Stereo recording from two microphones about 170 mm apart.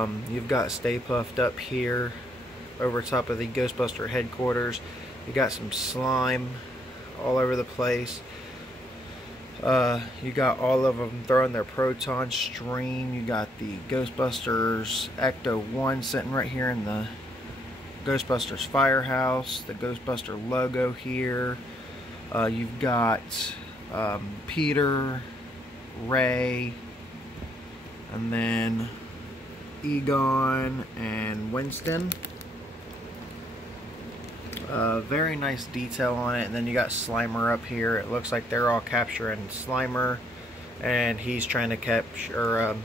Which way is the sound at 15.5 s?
15° left (ahead or behind).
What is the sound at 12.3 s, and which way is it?
Speech, centre (ahead or behind).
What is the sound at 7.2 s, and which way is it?
Speech, 20° left (ahead or behind).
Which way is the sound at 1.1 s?
15° left (ahead or behind).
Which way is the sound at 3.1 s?
20° left (ahead or behind).